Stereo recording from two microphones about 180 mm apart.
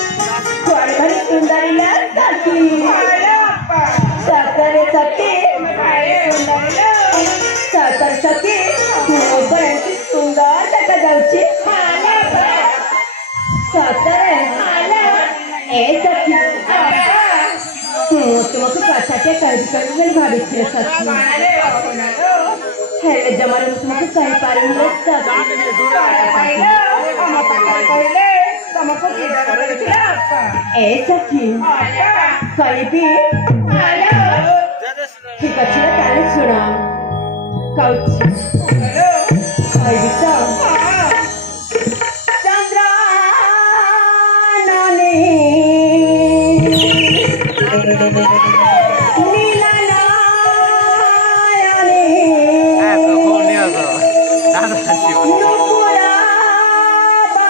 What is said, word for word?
वाडभरी सुंदरीला साथी साखरे सखी साखर सखी बऱ्यांची सुंदर ताका जावची साखरे ए सखी तू तुमको कसाटे कैद करने भाभी सखी हेले जमाने में तुमको सही पारे में ए सखी कहीं भी ठीक अच्छी ताने सुना काउच कहीं भी तो चंद्रा नानी नीला नायानी नुपुरा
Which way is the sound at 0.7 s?
40° left (ahead or behind).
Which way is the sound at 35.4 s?
45° left (ahead or behind).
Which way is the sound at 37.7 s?
40° left (ahead or behind).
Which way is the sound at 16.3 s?
35° left (ahead or behind).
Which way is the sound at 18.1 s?
35° left (ahead or behind).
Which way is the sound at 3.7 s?
40° left (ahead or behind).